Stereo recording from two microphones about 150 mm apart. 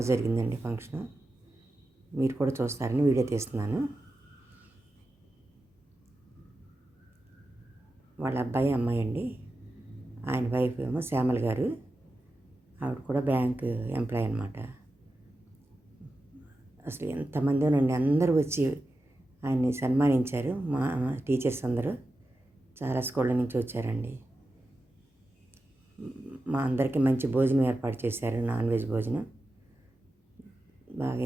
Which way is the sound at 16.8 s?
15° right (ahead or behind).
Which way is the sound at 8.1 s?
15° right (ahead or behind).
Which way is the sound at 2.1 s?
20° right (ahead or behind).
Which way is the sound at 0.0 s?
20° right (ahead or behind).